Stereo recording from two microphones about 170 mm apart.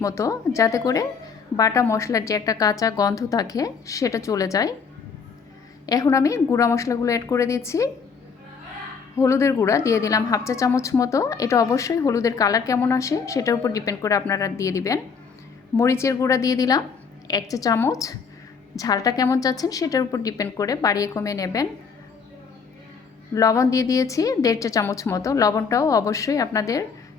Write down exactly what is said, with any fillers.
মতো, যাতে করে বাটা মশলার যে একটা কাঁচা গন্ধ থাকে সেটা চলে যায়। এখন আমি গুঁড়া মশলাগুলো অ্যাড করে দিচ্ছি। হলুদের গুঁড়া দিয়ে দিলাম হাফ চা চামচ মতো। এটা অবশ্যই হলুদের কালার কেমন আসে সেটার উপর ডিপেন্ড করে আপনারা দিয়ে দিবেন। মরিচের গুঁড়া দিয়ে দিলাম এক চা চামচ। ঝালটা কেমন চাচ্ছেন সেটার উপর ডিপেন্ড করে বাড়িয়ে কমিয়ে নেবেন। লবণ দিয়ে দিয়েছি দেড় চা চামচ মতো। লবণটাও অবশ্যই আপনাদের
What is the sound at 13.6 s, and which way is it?
A woman's voice, 20° left (ahead or behind).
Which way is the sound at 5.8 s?
20° left (ahead or behind).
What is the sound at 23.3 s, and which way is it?
A woman's voice, 20° left (ahead or behind).